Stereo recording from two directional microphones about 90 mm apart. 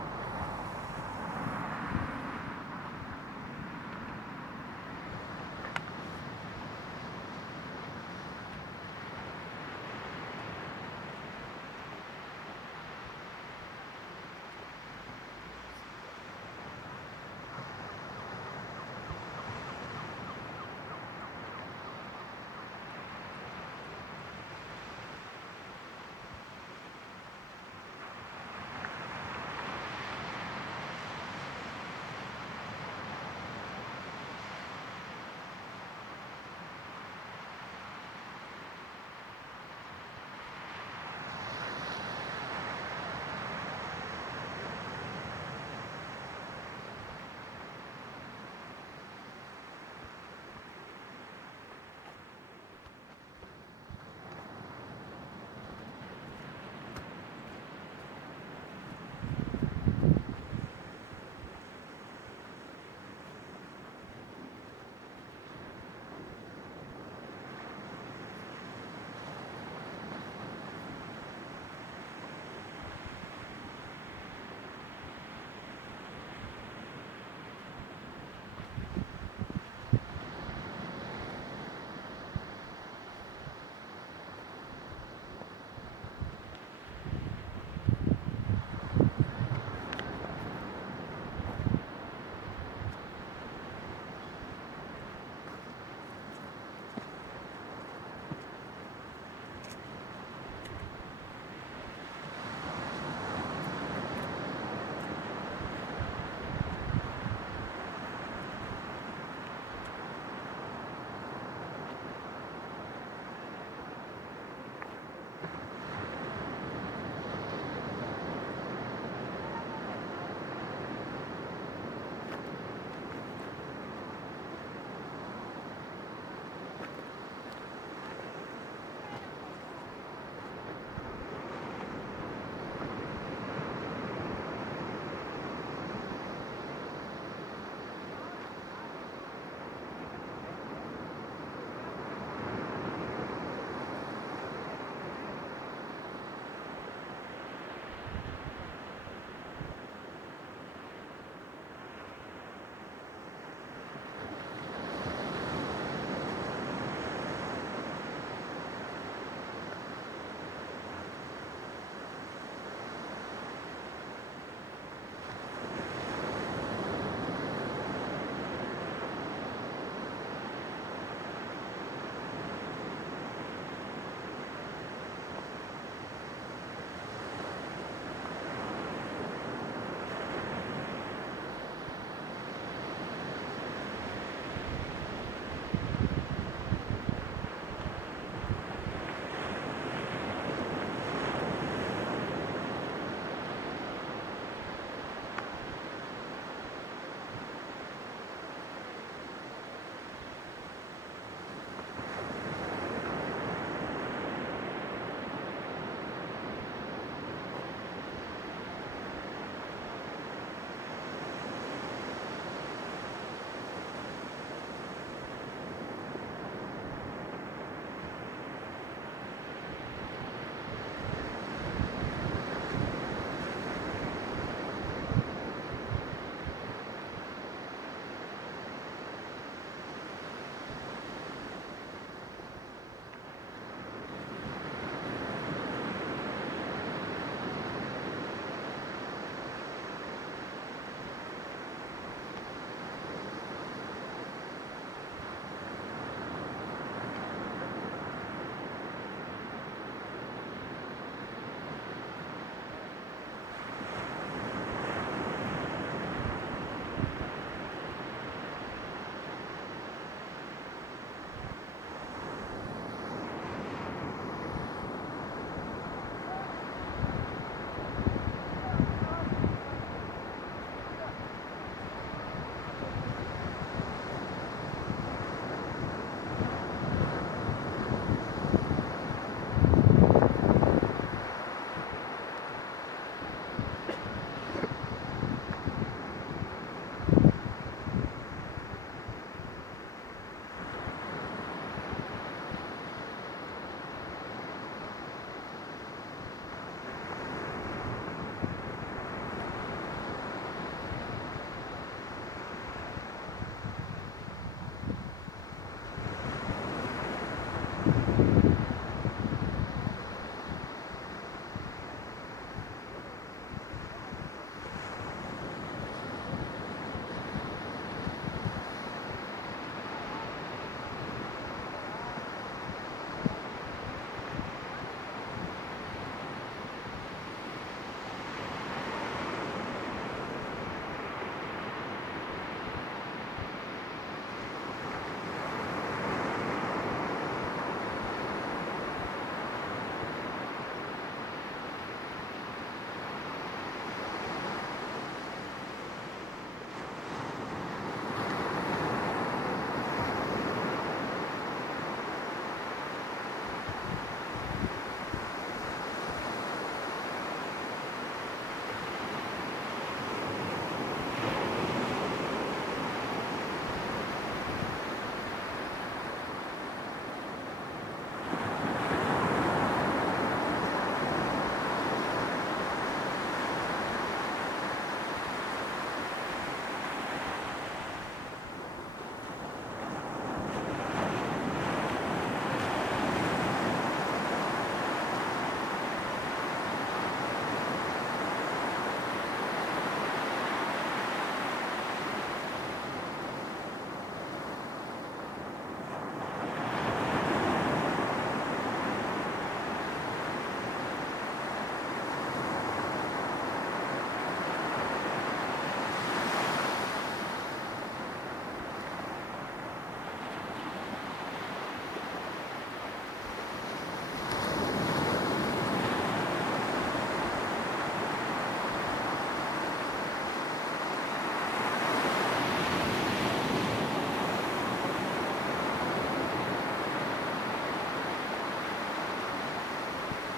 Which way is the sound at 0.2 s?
45° right (ahead or behind).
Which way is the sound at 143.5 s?
40° right (ahead or behind).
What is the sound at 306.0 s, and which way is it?
Waves, 40° left (ahead or behind).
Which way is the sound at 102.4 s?
40° right (ahead or behind).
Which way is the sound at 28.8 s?
25° right (ahead or behind).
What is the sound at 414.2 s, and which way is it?
Waves, 45° left (ahead or behind).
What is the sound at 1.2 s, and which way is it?
Vehicle, 35° right (ahead or behind).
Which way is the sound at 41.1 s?
35° right (ahead or behind).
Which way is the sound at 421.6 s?
35° left (ahead or behind).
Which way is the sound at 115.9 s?
40° right (ahead or behind).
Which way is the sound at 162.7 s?
40° right (ahead or behind).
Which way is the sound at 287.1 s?
40° left (ahead or behind).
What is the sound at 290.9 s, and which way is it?
Vehicle, 40° left (ahead or behind).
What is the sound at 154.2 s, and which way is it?
Waves, 45° right (ahead or behind).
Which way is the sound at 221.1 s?
35° right (ahead or behind).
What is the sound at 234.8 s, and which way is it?
Waves, 40° right (ahead or behind).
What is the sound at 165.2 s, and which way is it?
Waves, 35° right (ahead or behind).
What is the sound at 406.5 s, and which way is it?
Waves, 40° left (ahead or behind).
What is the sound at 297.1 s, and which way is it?
Vehicle, 40° left (ahead or behind).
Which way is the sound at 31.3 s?
Centre (ahead or behind).